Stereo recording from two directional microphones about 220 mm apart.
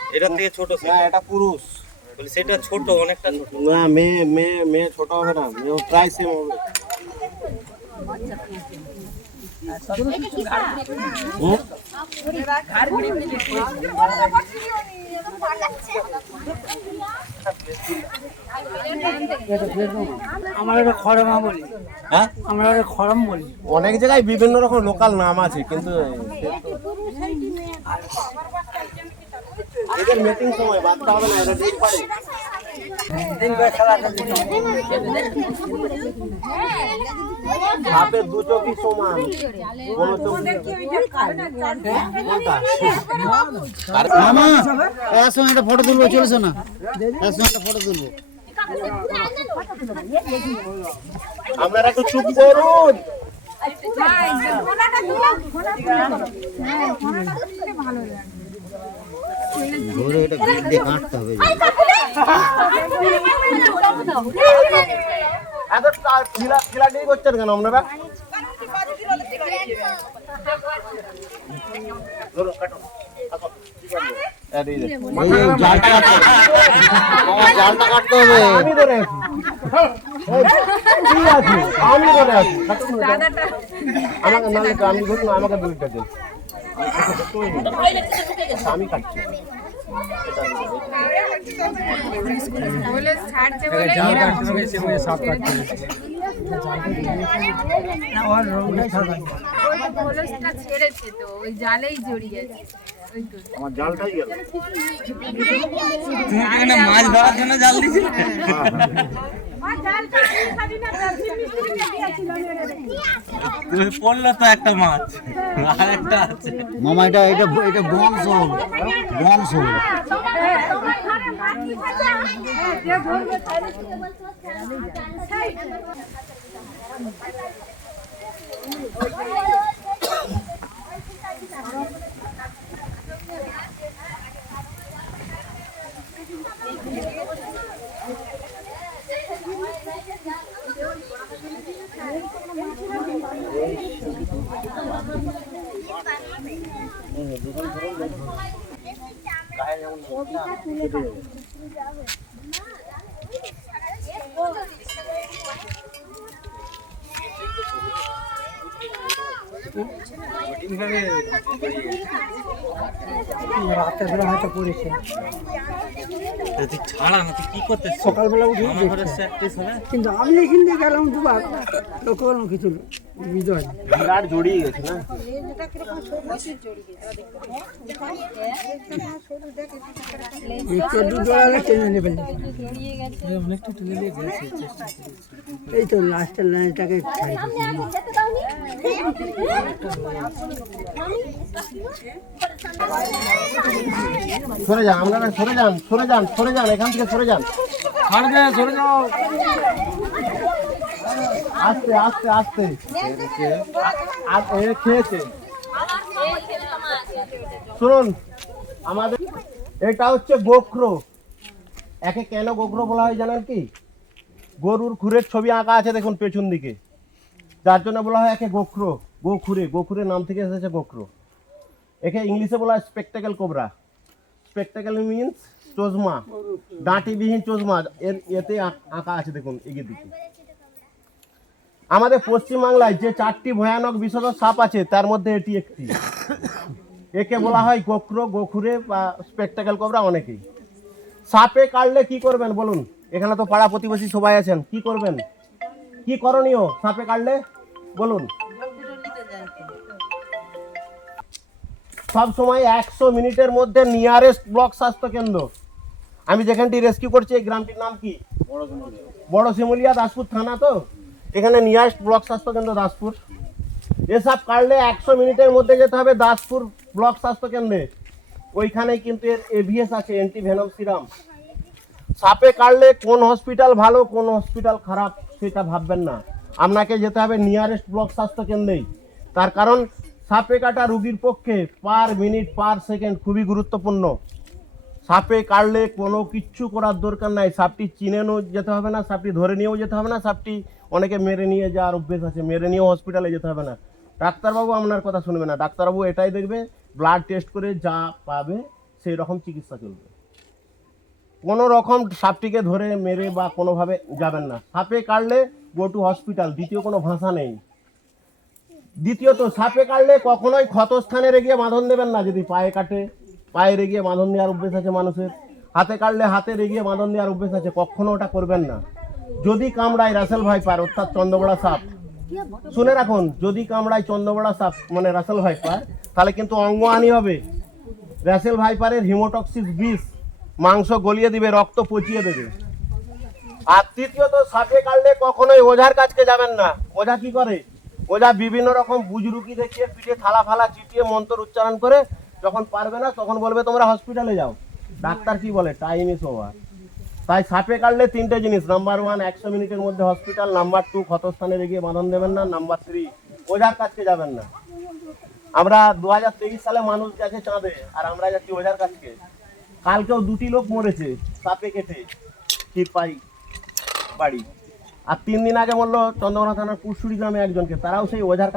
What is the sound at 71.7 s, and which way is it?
Speech, 10° left (ahead or behind).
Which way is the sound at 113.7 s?
50° left (ahead or behind).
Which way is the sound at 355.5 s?
15° left (ahead or behind).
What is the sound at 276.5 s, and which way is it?
Speech, 5° right (ahead or behind).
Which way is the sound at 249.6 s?
5° right (ahead or behind).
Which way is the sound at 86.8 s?
45° left (ahead or behind).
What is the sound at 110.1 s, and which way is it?
A man's voice, 45° left (ahead or behind).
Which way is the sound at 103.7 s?
15° left (ahead or behind).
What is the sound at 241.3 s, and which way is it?
A man's voice, 5° right (ahead or behind).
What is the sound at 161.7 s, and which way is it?
Speech, 10° left (ahead or behind).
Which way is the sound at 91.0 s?
35° left (ahead or behind).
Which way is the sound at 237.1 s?
5° right (ahead or behind).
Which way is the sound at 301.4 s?
Centre (ahead or behind).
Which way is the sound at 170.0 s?
40° left (ahead or behind).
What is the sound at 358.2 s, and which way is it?
Speech, 10° left (ahead or behind).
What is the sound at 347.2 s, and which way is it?
Speech, 5° left (ahead or behind).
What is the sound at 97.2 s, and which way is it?
A child's voice, 35° left (ahead or behind).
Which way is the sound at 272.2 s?
5° right (ahead or behind).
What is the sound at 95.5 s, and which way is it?
A child's voice, 35° left (ahead or behind).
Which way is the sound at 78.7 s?
15° left (ahead or behind).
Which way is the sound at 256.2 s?
5° right (ahead or behind).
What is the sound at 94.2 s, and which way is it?
Speech, 15° left (ahead or behind).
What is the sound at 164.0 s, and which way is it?
Speech, 25° left (ahead or behind).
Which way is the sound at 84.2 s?
15° left (ahead or behind).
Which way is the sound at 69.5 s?
30° left (ahead or behind).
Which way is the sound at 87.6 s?
30° left (ahead or behind).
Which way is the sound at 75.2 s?
30° left (ahead or behind).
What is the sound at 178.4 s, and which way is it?
Speech, 35° left (ahead or behind).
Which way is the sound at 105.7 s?
40° left (ahead or behind).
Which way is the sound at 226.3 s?
25° right (ahead or behind).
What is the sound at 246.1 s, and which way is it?
A man's voice, 10° right (ahead or behind).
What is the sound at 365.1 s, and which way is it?
A man's voice, 5° right (ahead or behind).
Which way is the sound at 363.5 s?
15° right (ahead or behind).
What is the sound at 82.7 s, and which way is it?
Speech, 15° left (ahead or behind).